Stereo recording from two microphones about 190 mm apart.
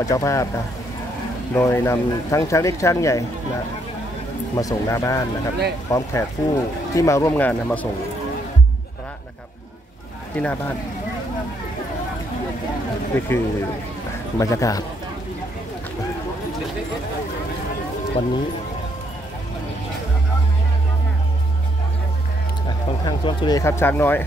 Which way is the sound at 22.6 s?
25° left (ahead or behind).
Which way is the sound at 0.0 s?
15° left (ahead or behind).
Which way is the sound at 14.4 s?
15° left (ahead or behind).